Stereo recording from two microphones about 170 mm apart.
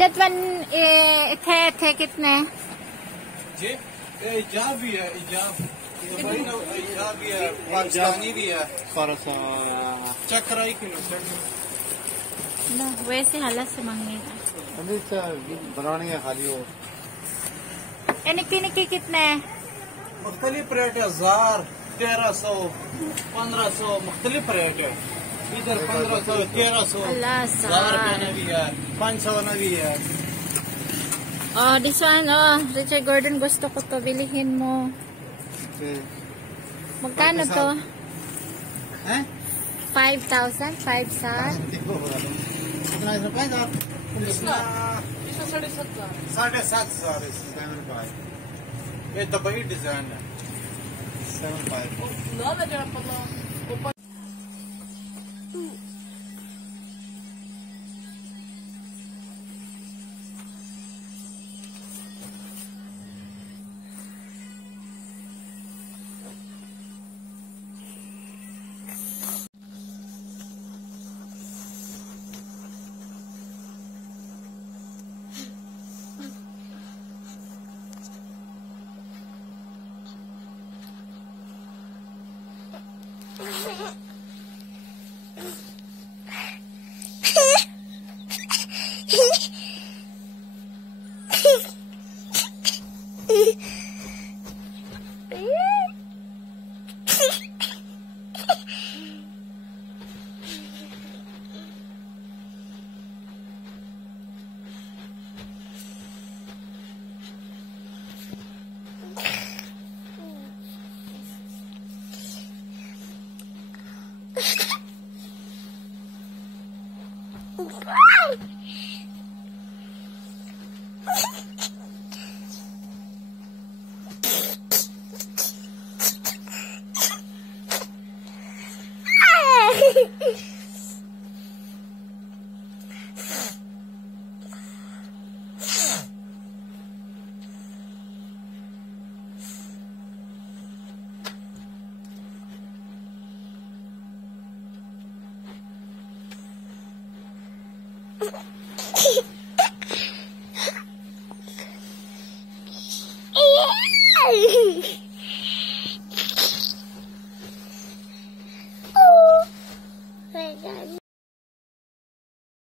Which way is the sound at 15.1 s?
25° right (ahead or behind).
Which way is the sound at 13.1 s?
Centre (ahead or behind).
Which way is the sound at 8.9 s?
55° right (ahead or behind).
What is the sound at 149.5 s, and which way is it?
Wail, 25° left (ahead or behind).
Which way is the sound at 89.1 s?
5° right (ahead or behind).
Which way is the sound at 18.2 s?
15° right (ahead or behind).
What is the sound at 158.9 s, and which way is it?
Dog, 20° left (ahead or behind).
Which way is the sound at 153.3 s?
25° left (ahead or behind).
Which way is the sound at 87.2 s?
10° right (ahead or behind).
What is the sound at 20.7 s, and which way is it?
Speech, 55° right (ahead or behind).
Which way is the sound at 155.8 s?
Centre (ahead or behind).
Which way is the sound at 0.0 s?
10° right (ahead or behind).